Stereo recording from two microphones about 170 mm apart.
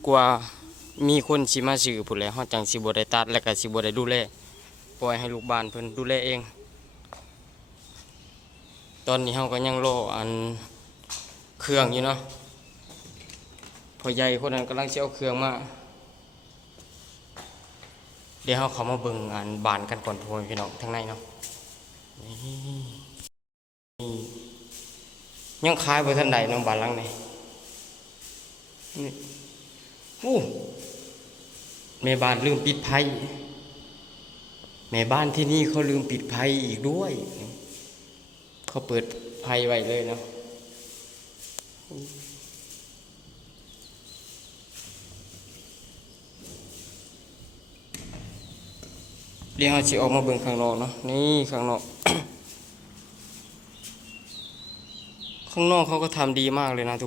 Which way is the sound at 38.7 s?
20° right (ahead or behind).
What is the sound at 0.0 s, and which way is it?
Speech, 10° right (ahead or behind).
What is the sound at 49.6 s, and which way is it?
A man's voice, 10° right (ahead or behind).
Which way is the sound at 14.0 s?
15° right (ahead or behind).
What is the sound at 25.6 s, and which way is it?
A man's voice, 5° right (ahead or behind).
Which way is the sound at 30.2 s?
5° right (ahead or behind).